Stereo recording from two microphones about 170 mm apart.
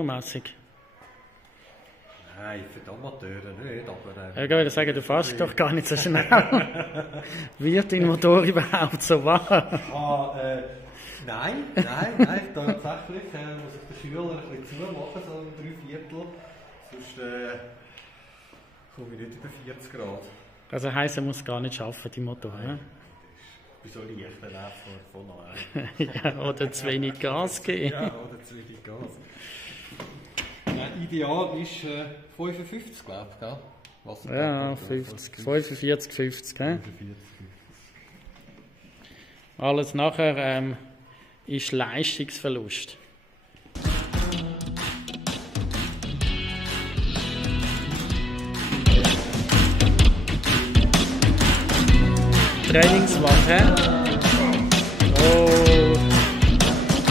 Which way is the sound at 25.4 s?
10° left (ahead or behind).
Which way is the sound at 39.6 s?
Centre (ahead or behind).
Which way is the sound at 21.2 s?
10° left (ahead or behind).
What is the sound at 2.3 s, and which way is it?
A man's voice, 10° left (ahead or behind).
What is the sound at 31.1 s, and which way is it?
A man's voice, 35° left (ahead or behind).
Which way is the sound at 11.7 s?
15° left (ahead or behind).